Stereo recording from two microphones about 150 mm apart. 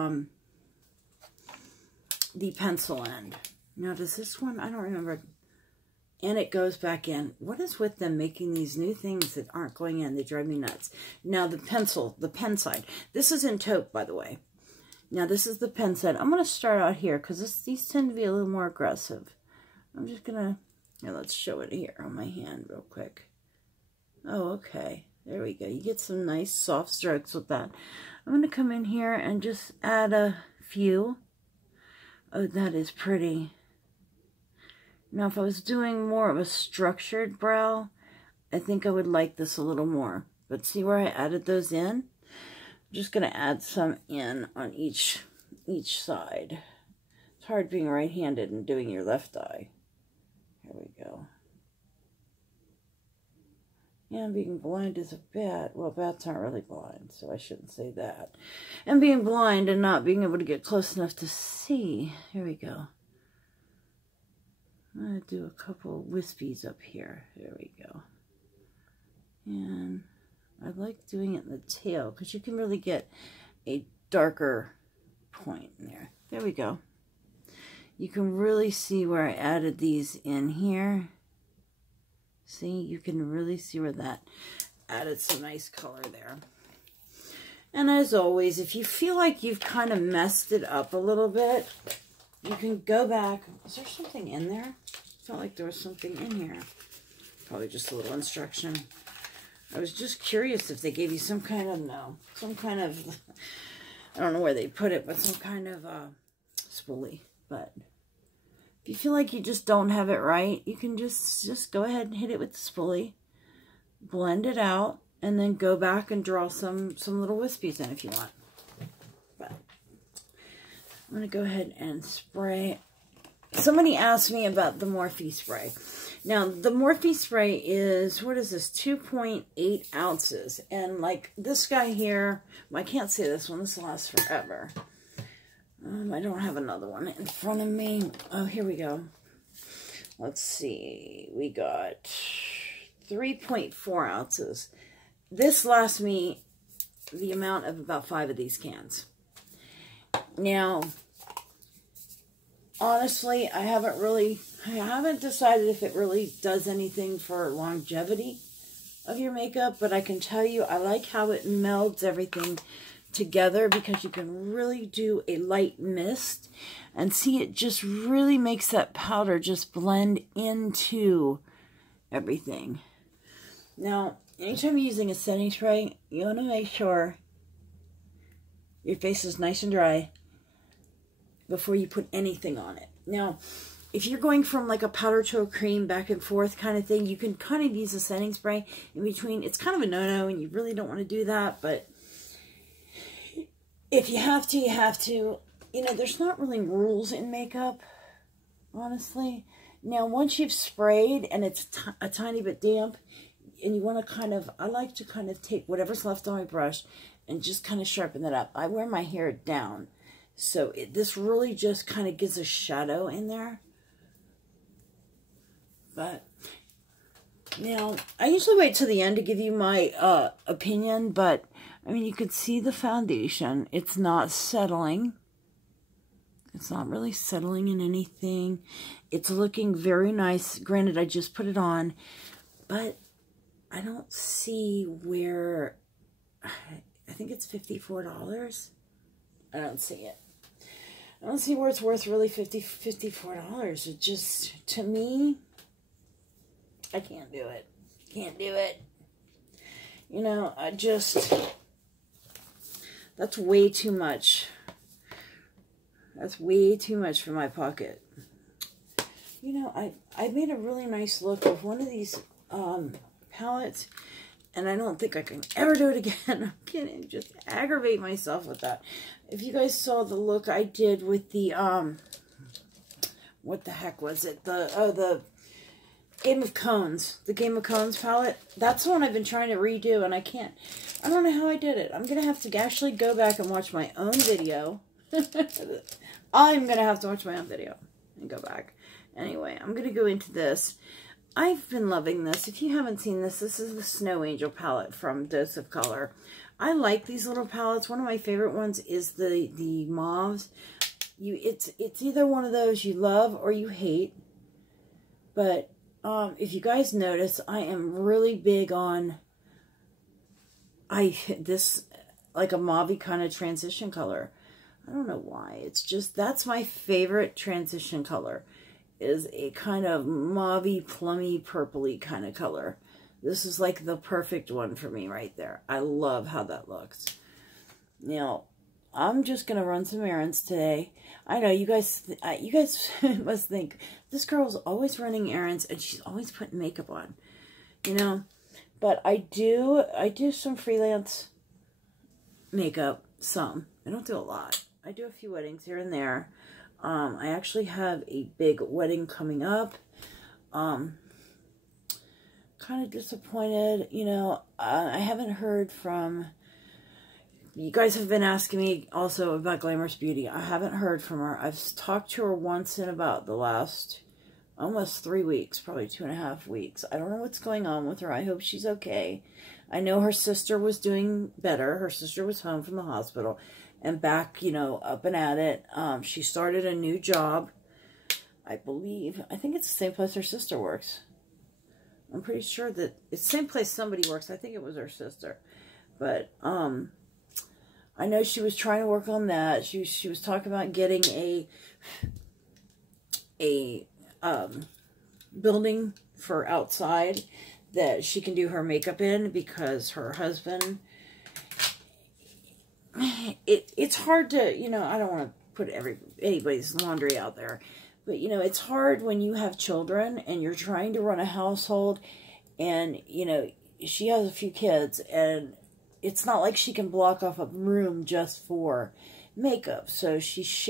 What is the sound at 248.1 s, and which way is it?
Speech, 20° right (ahead or behind).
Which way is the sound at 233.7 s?
15° right (ahead or behind).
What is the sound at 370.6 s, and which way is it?
Speech, 25° right (ahead or behind).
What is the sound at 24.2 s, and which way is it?
Speech, 20° right (ahead or behind).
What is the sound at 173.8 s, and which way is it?
Speech, 20° right (ahead or behind).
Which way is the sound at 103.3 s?
Centre (ahead or behind).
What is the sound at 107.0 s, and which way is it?
Speech, 25° right (ahead or behind).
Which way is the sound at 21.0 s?
15° right (ahead or behind).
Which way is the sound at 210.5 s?
15° right (ahead or behind).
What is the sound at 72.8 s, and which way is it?
Speech, centre (ahead or behind).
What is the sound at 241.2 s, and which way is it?
Speech, 20° right (ahead or behind).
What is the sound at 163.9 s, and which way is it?
Speech, 15° left (ahead or behind).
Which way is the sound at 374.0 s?
15° right (ahead or behind).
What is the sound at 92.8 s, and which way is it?
Speech, 20° right (ahead or behind).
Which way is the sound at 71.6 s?
20° right (ahead or behind).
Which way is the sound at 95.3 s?
15° right (ahead or behind).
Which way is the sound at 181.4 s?
35° right (ahead or behind).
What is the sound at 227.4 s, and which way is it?
Speech, 35° right (ahead or behind).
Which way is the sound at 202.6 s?
25° right (ahead or behind).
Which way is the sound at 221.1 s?
Centre (ahead or behind).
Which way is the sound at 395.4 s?
20° right (ahead or behind).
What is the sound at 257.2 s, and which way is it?
Speech, 10° right (ahead or behind).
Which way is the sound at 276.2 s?
25° right (ahead or behind).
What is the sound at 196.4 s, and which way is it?
Speech, 15° right (ahead or behind).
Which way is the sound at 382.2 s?
20° right (ahead or behind).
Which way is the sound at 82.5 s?
Centre (ahead or behind).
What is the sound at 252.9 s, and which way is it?
Speech, 10° right (ahead or behind).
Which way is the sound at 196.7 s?
Centre (ahead or behind).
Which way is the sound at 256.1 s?
10° right (ahead or behind).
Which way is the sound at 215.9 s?
15° right (ahead or behind).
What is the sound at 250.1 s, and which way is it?
Speech, 20° right (ahead or behind).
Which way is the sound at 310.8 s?
15° right (ahead or behind).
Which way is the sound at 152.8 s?
5° right (ahead or behind).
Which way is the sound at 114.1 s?
Centre (ahead or behind).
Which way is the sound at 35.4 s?
5° right (ahead or behind).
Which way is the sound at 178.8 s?
40° right (ahead or behind).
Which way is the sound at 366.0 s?
5° right (ahead or behind).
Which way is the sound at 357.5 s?
20° right (ahead or behind).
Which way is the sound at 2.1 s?
20° right (ahead or behind).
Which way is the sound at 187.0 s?
10° right (ahead or behind).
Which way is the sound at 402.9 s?
5° right (ahead or behind).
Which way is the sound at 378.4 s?
10° right (ahead or behind).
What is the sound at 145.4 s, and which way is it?
Speech, 10° right (ahead or behind).